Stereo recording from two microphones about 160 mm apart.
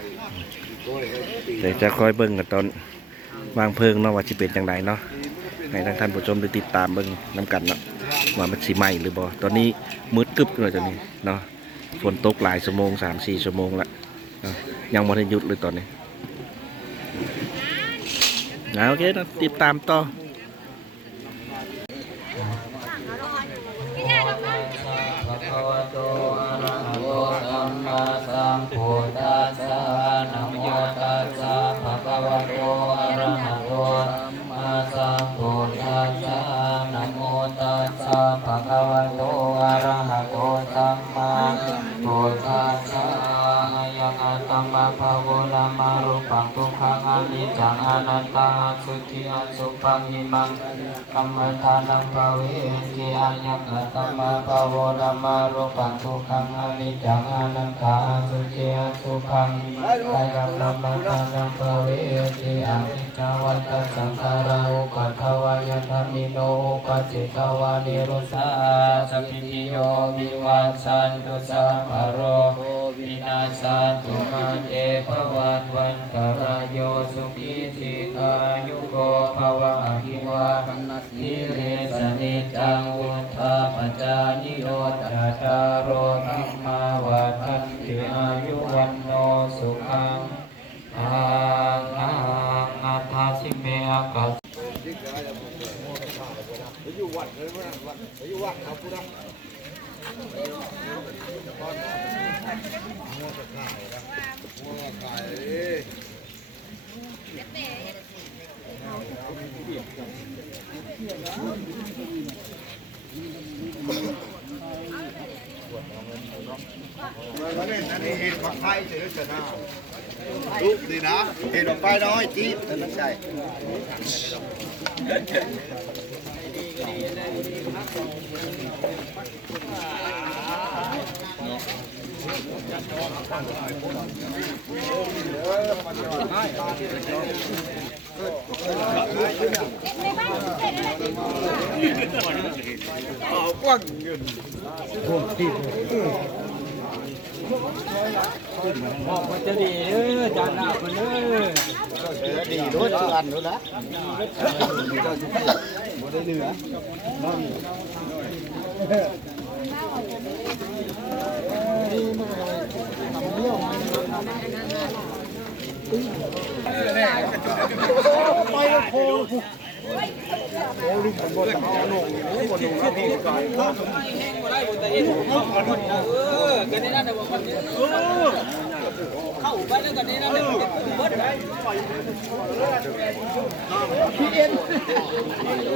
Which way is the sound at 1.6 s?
10° left (ahead or behind).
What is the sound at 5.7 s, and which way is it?
Speech, centre (ahead or behind).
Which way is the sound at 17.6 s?
90° left.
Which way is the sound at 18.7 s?
Centre (ahead or behind).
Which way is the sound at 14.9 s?
5° right (ahead or behind).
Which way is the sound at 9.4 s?
5° left (ahead or behind).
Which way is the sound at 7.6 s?
90° left.